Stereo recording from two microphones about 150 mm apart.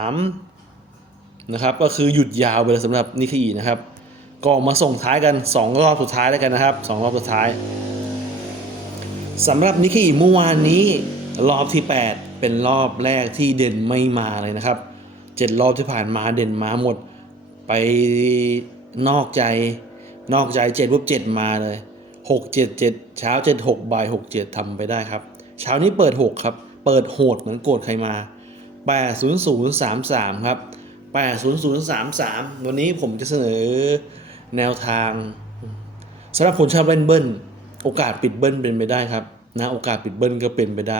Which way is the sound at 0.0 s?
40° right (ahead or behind).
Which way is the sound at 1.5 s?
40° right (ahead or behind).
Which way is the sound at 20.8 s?
40° right (ahead or behind).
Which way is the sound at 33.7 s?
40° right (ahead or behind).